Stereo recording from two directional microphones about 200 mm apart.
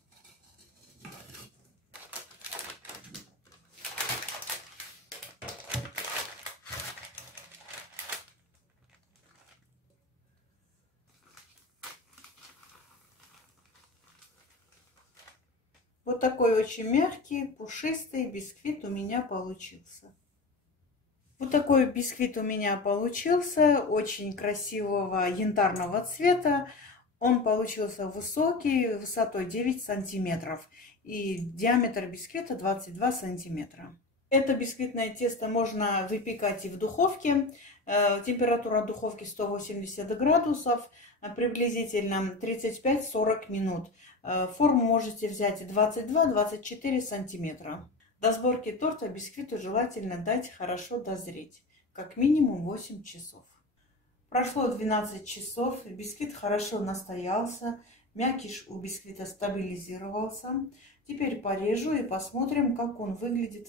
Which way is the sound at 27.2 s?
45° left (ahead or behind).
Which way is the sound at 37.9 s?
40° left (ahead or behind).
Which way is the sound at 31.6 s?
45° left (ahead or behind).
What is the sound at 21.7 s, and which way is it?
Speech, 40° left (ahead or behind).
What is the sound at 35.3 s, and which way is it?
Speech, 40° left (ahead or behind).